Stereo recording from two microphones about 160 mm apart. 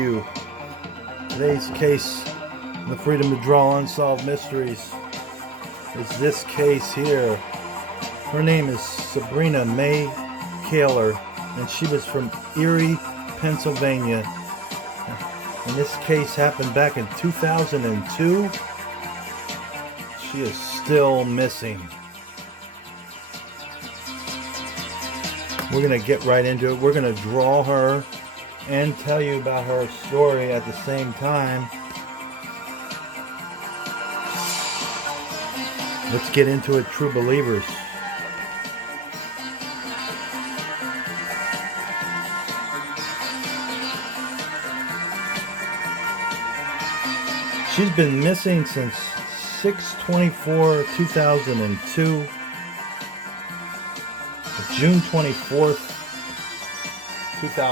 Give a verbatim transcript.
you. Today's case, the Freedom to Draw Unsolved Mysteries, is this case here. Her name is Sabrina May Kaler, and she was from Erie, Pennsylvania. And this case happened back in two thousand two. She is still missing. We're going to get right into it. We're going to draw her and tell you about her story at the same time. Let's get into it, true believers. She's been missing since six twenty-four two thousand two. June twenty-fourth two thousand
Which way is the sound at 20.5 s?
50° right (ahead or behind).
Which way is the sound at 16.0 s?
55° right (ahead or behind).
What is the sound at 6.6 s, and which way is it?
Speech, 55° right (ahead or behind).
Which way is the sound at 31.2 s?
60° right (ahead or behind).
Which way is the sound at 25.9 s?
55° right (ahead or behind).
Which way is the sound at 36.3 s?
65° right (ahead or behind).